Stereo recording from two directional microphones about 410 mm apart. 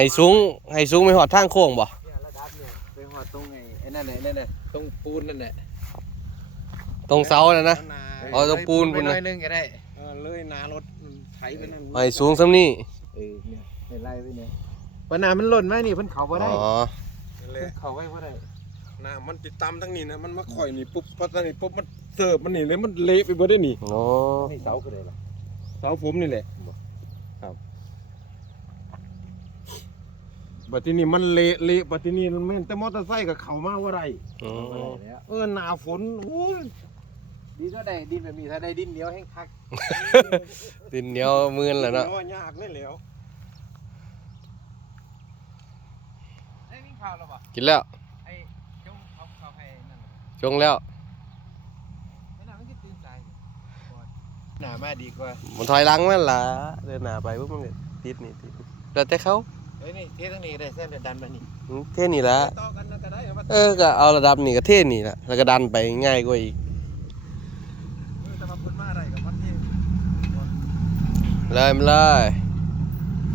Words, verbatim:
ให้สูงให้สูงไม่หอดทางโค้งบ่เนี่ยระดับเนี่ยไปหอดตรงไอ้ไอ้นั่นแหละนั่นแหละตรงปูนนั่นแหละตรงเสาน่ะนะเอาตรงปูนปูนนึงก็ได้เออเลยนารถไถไปนั่นให้สูงซ้ำนี่เออเนี่ยไปไล่ไปเนี่ยปัญหามันหล่นไหมนี่เพิ่นเขาบ่ได้อ๋อเขาไว้บ่ได้น้ำมันติดตามทั้งนี้นะมันมาข่อยนี่ปุ๊บพอตอนนี้ปุ๊บมันเสิร์ฟมันนี่เลยมันเละไปบ่ได้นี่อ๋อนี่เสาคืออะไรล่ะเสาผมนี่แหละครับบัดทีนี้มันเละเละบัดทีนี้มันแต่มอเตอร์ไซค์กับเขามาว่าไรเออหนาฝนโอ้ยดีถ้าได้ดินแบบนี้ถ้าได้ดินเหนียวแห้งคักดินเหนียวมือนแหละเนาะยากเลยแล้วได้กินข้าวแล้วป่ะกินแล้วไอ้จงเขาเขาให้นั่นจงแล้วหน้ามันก็ตื่นใจหน้ามาดีกว่ามันถอยหลังนั่นล่ะเดินหน้าไปปุ๊บมันติดนี่ติดแต่แต่เขาเฮ้ยนี่เทตั้งนี้ได้เส้นดันมานี่เทนี่ละเออก็เอาระดับนี่ก็เทนี่ละแล้วก็ดันไปง่ายกว่าอีกเลยมาเลย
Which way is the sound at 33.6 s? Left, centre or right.
Centre.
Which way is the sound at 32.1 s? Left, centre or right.
Left.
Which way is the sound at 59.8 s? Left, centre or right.
Centre.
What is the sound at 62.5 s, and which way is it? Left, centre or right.
Speech, left.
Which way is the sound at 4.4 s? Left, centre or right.
Centre.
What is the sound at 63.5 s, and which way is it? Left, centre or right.
Speech, centre.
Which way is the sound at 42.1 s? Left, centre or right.
Left.